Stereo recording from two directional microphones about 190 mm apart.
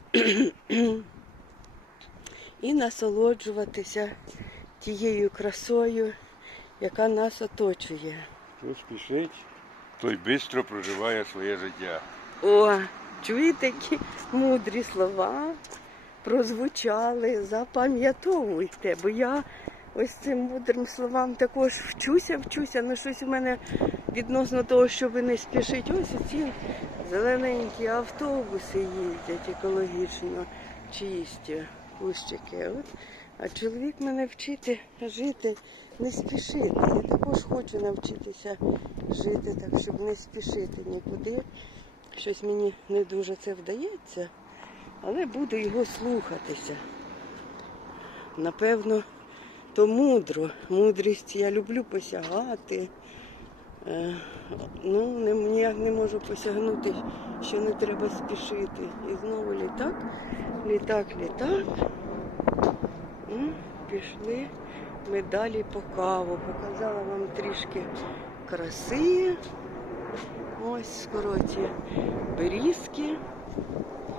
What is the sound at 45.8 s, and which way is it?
Speech, 30° left (ahead or behind).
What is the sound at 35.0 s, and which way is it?
Speech, 15° right (ahead or behind).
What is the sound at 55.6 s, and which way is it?
Speech, 40° left (ahead or behind).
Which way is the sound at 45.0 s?
5° left (ahead or behind).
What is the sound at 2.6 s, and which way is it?
Speech, 25° left (ahead or behind).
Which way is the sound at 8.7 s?
40° right (ahead or behind).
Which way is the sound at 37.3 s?
20° right (ahead or behind).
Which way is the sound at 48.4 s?
30° left (ahead or behind).